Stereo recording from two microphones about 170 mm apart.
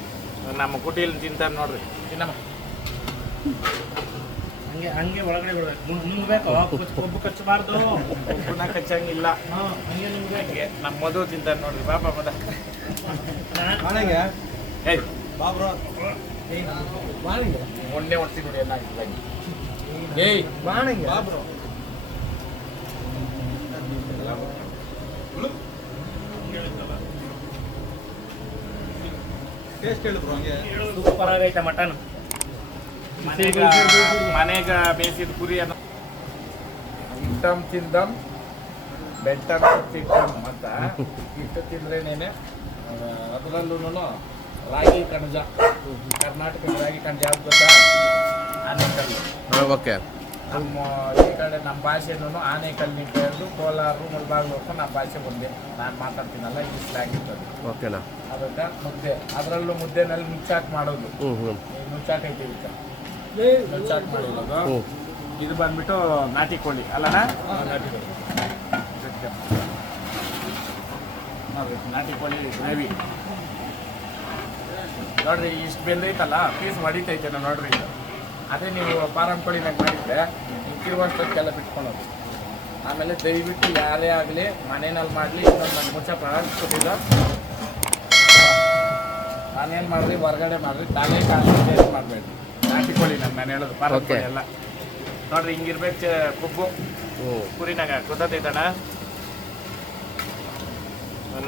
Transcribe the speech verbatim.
ನಮ್ಮ ಕುಟಿಯಲ್ಲಿ ತಿಂತಾನೆ ನೋಡ್ರಿ ತಿನ್ನಮ್ಮ ಹಂಗೆ ಹಂಗೆ ಒಳಗಡೆ ಬಿಡ್ಬೇಕು ನುಂಗ್ಬೇಕು ಒಬ್ಬು ಕಚ್ಚಬಾರ್ದು ಒಬ್ಬನ ಕಚ್ಚಂಗಿಲ್ಲ ಹಂಗೆ ನುಂಗ್ಬೇಕು ನಮ್ಮ ಮದುವೆ ತಿಂತಾನೆ ನೋಡ್ರಿ ಬಾಬಾ ಮದ ನಾಳೆಗೆ ಏಯ್ ಬಾಬ್ರೋ ಮೊನ್ನೆ ಹೊಡ್ತೀನಿ ನೋಡಿ ಏನಾಗ್ತದೆ ಏಯ್ ಬಾಣಿಗೆ ಬಾಬ್ರೋ ಟೇಸ್ಟ್ ಹೇಳು ಬ್ರೋ ಹಂಗೆ ಸೂಪರ್ ಆಗೈತೆ ಮಟನ್ ಮನೆಗೆ ಮನೆಗೆ ಬೇಯಿಸಿದ ಕುರಿ ಅನ್ನೋ ಇಟ್ಟಮ್ ತಿಂದಮ್ ಬೆಟ್ಟಮ್ ತಿಂದಮ್ ಅಂತ ಇಟ್ಟು ತಿಂದ್ರೇನೇನೆ ಅದರಲ್ಲೂ ರಾಗಿ ಕಣಜ ಕರ್ನಾಟಕದ ರಾಗಿ ಕಣಜ ಯಾವ್ದು ಗೊತ್ತಾ ಆನೆಕಲ್ಲು ಓಕೆ ನಮ್ಮ ಈ ಕಡೆ ನಮ್ಮ ಭಾಷೆನೂ ಆನೆಕಲ್ಲಿನ ಕೇಳಿದ್ರು ಕೋಲಾರ ಮುಳಬಾಗ್ಲು ನಮ್ಮ ಭಾಷೆ ಒಂದೇ ನಾನು ಮಾತಾಡ್ತೀನಲ್ಲ ಈ ಸ್ಲ್ಯಾಂಗ್ ಇರ್ತದೆ ಓಕೆನಾ ಅದಕ್ಕೆ ಮುದ್ದೆ ಅದರಲ್ಲೂ ಮುದ್ದೆನಲ್ಲಿ ನುಚ್ಚಾಕ್ ಮಾಡೋದು ನುಚ್ಚಾಕ್ ಐತಿ ಇದಕ್ಕೆ ನುಚ್ಚಾಕ್ ಮಾಡಿರೋದು ಇದು ಬಂದ್ಬಿಟ್ಟು ನಾಟಿ ಕೋಳಿ ಅಲ್ಲಣ್ಣ ನಾಟಿ ಕೋಳಿ ನೋಡ್ರಿ ನಾಟಿ ಕೋಳಿ ಗ್ರೇವಿ ನೋಡ್ರಿ ಇಷ್ಟು ಬೆಂದೈತಲ್ಲ ಪೀಸ್ ಹೊಡಿತೈತೆ ನಾವು ನೋಡ್ರಿ ಇದು ಅದೇ ನೀವು ಫಾರಂ ಕೋಳಿ ನಂಗೆ ಮಾಡಿದ್ರೆ ನೀವು ತಿರುವಷ್ಟಕ್ಕೆಲ್ಲ ಬಿಟ್ಕೊಳ್ಳೋದು ಆಮೇಲೆ ದಯವಿಟ್ಟು ಯಾರೇ ಆಗಲಿ ಮನೆಯಲ್ಲಿ ಮಾಡಲಿ ಇನ್ನೊಂದು ನನ್ನ ಮುಂಚೆ ಪ್ರಾರಂಭಿಸ್ಕೊಟ್ಟಿಲ್ಲ ನಾನೇನು ಮಾಡಿರಿ ಹೊರಗಡೆ ಮಾಡಿರಿ ತಲೆ ಕಾಲು ಟೇಸ್ಟ್ ಮಾಡಬೇಡಿ ನಾಟಿ ಕೋಳಿ ನಾನು ನಾನು ಹೇಳೋದು ಫಾರಂ ಕೋಳಿ ಎಲ್ಲ ನೋಡ್ರಿ ಹಿಂಗಿರ್ಬೇಕು ಕೊಬ್ಬು ಕುರಿನಾಗ ಗೊತ್ತೈತಣ್ಣ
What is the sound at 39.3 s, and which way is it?
Speech, 15° left (ahead or behind).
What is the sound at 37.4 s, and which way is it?
Speech, 15° left (ahead or behind).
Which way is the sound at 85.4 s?
Centre (ahead or behind).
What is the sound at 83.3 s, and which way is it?
Speech, 25° left (ahead or behind).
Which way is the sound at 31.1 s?
Centre (ahead or behind).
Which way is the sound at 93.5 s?
5° right (ahead or behind).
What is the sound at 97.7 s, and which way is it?
Speech, 5° right (ahead or behind).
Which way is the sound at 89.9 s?
25° left (ahead or behind).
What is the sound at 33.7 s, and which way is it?
Speech, centre (ahead or behind).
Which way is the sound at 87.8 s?
Centre (ahead or behind).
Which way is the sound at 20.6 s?
10° right (ahead or behind).